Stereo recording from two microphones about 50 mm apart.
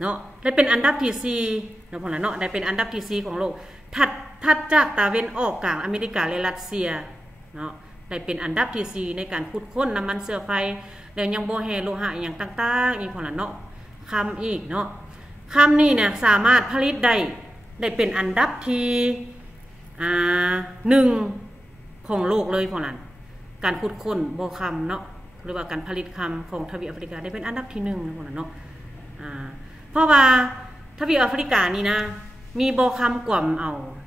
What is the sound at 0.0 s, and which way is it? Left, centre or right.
A woman's voice, right.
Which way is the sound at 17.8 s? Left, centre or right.
Centre.